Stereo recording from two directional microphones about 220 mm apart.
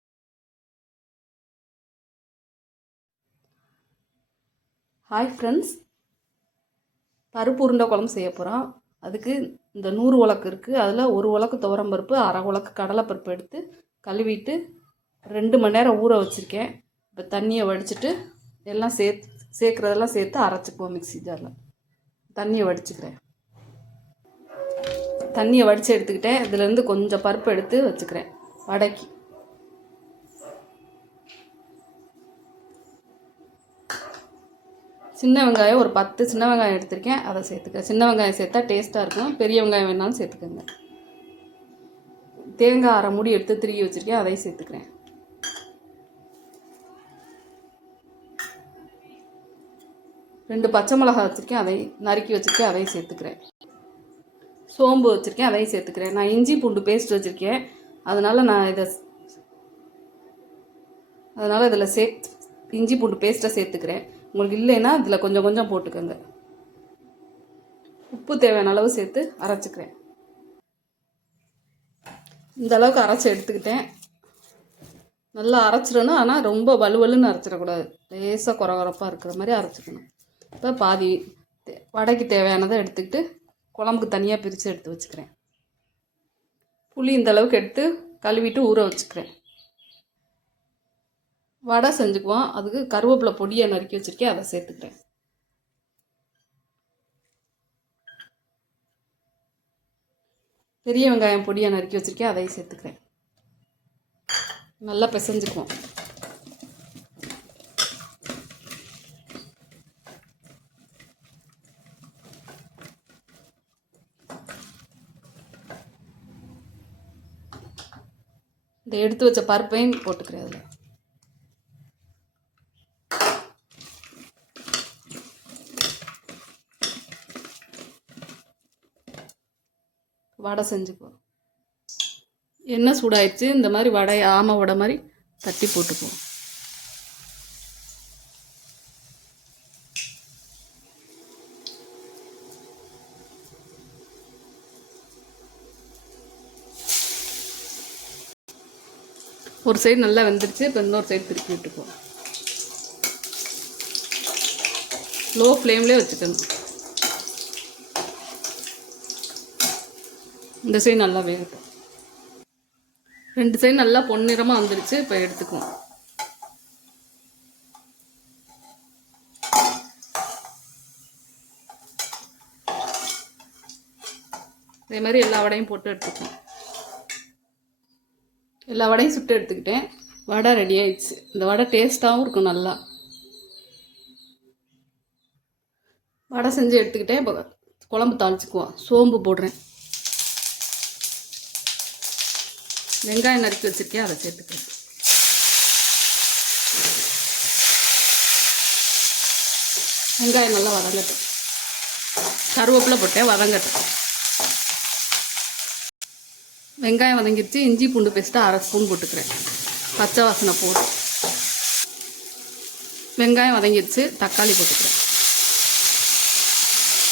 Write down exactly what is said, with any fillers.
Hi friends, பருப்பு உருண்டை குழம்பு செய்ய போகிறோம். அதுக்கு இந்த நூறு உலக்கு இருக்குது. அதில் ஒரு உலக்கு துவரம் பருப்பு, அரை உலக்கு கடலைப்பருப்பு எடுத்து கழுவிட்டு ரெண்டு மணி நேரம் ஊற வச்சுருக்கேன். இப்போ தண்ணியை வடிச்சிட்டு எல்லாம் சேர்த்து சேர்க்குறதெல்லாம் சேர்த்து அரைச்சிக்குவோம். மிக்ஸி ஜாரில் தண்ணியை வடிச்சுக்கிறேன். தண்ணியை வடித்து எடுத்துக்கிட்டேன். இதுலேருந்து கொஞ்சம் பருப்பு எடுத்து வச்சுக்கிறேன் வடைக்கு. சின்ன வெங்காயம் ஒரு பத்து சின்ன வெங்காயம் எடுத்திருக்கேன், அதை சேர்த்துக்கிறேன். சின்ன வெங்காயம் சேர்த்தா டேஸ்ட்டாக இருக்கும். பெரிய வெங்காயம் வேணாலும் சேர்த்துக்கோங்க. தேங்காய் அரை மூடி எடுத்து திருகி வச்சுருக்கேன், அதையும் சேர்த்துக்கிறேன். ரெண்டு பச்சை மிளகாய் வச்சுருக்கேன், அதையும் நறுக்கி வச்சுருக்கேன், அதையும் சேர்த்துக்கிறேன். சோம்பு வச்சுருக்கேன், அதையும் சேர்த்துக்கிறேன். நான் இஞ்சி பூண்டு பேஸ்ட் வச்சுருக்கேன், அதனால் நான் இதை அதனால் இதில் சே இஞ்சி பூண்டு பேஸ்ட்டை சேர்த்துக்கிறேன். உங்களுக்கு இல்லைன்னா இதில் கொஞ்சம் கொஞ்சம் போட்டுக்கோங்க. உப்பு தேவையான அளவு சேர்த்து அரைச்சிக்கிறேன். இந்த அளவுக்கு அரைச்சி எடுத்துக்கிட்டேன். நல்லா அரைச்சிடணும், ஆனால் ரொம்ப வலுவலுன்னு அரைச்சிடக்கூடாது. லேசாக குறை குறைப்பாக இருக்கிற மாதிரி அரைச்சிக்கணும். இப்போ பாதி வடைக்கு தேவையானதை எடுத்துக்கிட்டு குழம்புக்கு தனியாக பிரித்து எடுத்து வச்சுக்கிறேன். புளி இந்த அளவுக்கு எடுத்து கழுவிட்டு ஊற வச்சுக்கிறேன். வடை செஞ்சுக்குவோம். அதுக்கு கருவேப்பிலை பொடியை நறுக்கி வச்சுருக்கேன், அதை சேர்த்துக்கிறேன். பெரிய வெங்காயம் பொடியை நறுக்கி வச்சுருக்கேன், அதையும் சேர்த்துக்கிறேன். நல்லா பிசைஞ்சுக்குவோம். இந்த எடுத்து வச்ச பருப்பையும் போட்டுக்கிறேன். அதில் வடை செஞ்சுக்குவோம். எண்ணெய் சூடாயிடுச்சு. இந்த மாதிரி வடை ஆமை வடை மாதிரி தட்டி போட்டுக்குவோம். ஒரு சைடு நல்லா வெந்துருச்சு. இப்போ இன்னொரு சைடு திருப்பி விட்டுக்குவோம். லோ ஃப்ளேம்லேயே வச்சுக்கணும். இந்த சைடு நல்லா வேகட்டும். ரெண்டு சைடு நல்லா பொன்னிறமாக வந்துடுச்சு. இப்போ எடுத்துக்குவோம். இதே மாதிரி எல்லா வடையும் போட்டு எடுத்துக்குவோம். எல்லா வடையும் சுட்டு எடுத்துக்கிட்டேன். வடை ரெடி ஆயிடுச்சு. இந்த வடை டேஸ்ட்டாகவும் இருக்கும். நல்லா வடை செஞ்சு எடுத்துக்கிட்டேன். இப்போ குழம்பு தாளிச்சுக்குவோம். சோம்பு போடுறேன். வெங்காயம் நறுக்கி வச்சுருக்கேன், அதை சேர்த்துக்கிறேன். வெங்காயம் நல்லா வதங்கட்டும். கருவேப்பிலை போட்டேன், வதங்கட்டும். வெங்காயம் வதங்கிடுச்சு. இஞ்சி பூண்டு பேஸ்ட்டாக அரை ஸ்பூன் போட்டுக்கிறேன். பச்சை வாசனை போட்டு வெங்காயம் வதங்கிடுச்சு. தக்காளி போட்டுக்கிறேன்.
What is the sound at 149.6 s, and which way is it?
Speech, 50° right (ahead or behind).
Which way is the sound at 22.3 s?
10° right (ahead or behind).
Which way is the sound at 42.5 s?
15° right (ahead or behind).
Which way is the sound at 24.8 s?
5° right (ahead or behind).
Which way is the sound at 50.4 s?
15° right (ahead or behind).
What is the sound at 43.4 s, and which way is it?
A woman's voice, 15° right (ahead or behind).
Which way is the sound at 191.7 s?
Centre (ahead or behind).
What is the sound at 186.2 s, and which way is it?
A woman's voice, 10° right (ahead or behind).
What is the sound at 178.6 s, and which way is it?
A woman's voice, 20° right (ahead or behind).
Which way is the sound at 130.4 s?
20° right (ahead or behind).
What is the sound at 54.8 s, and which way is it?
A woman's voice, 5° right (ahead or behind).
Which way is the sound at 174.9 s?
50° right (ahead or behind).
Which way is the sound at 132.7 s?
25° right (ahead or behind).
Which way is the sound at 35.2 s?
25° right (ahead or behind).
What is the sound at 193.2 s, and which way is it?
Speech, 50° right (ahead or behind).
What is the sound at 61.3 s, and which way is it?
A woman's voice, 15° right (ahead or behind).